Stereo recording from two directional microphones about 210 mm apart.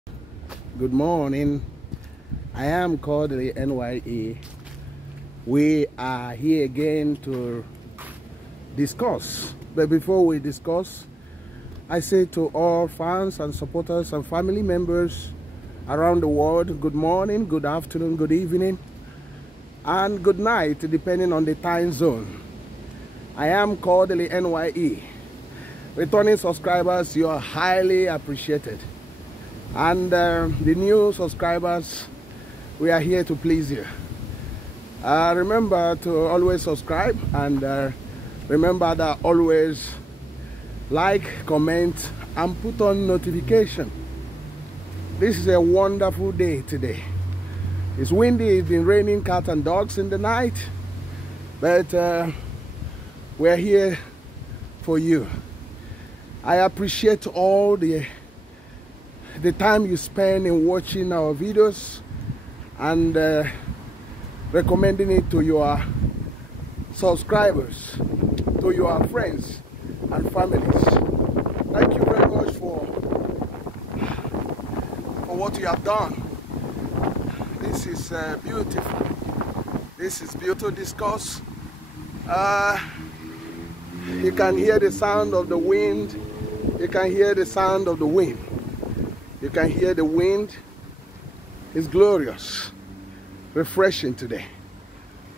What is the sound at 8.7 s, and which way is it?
Speech, 10° left (ahead or behind).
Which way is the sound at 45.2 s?
5° left (ahead or behind).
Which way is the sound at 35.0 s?
5° left (ahead or behind).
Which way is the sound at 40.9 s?
5° left (ahead or behind).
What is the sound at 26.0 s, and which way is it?
Speech, 10° left (ahead or behind).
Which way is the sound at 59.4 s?
5° left (ahead or behind).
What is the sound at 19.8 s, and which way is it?
Speech, 10° left (ahead or behind).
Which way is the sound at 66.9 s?
5° left (ahead or behind).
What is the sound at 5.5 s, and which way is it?
Speech, 5° left (ahead or behind).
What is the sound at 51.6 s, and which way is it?
Speech, 5° right (ahead or behind).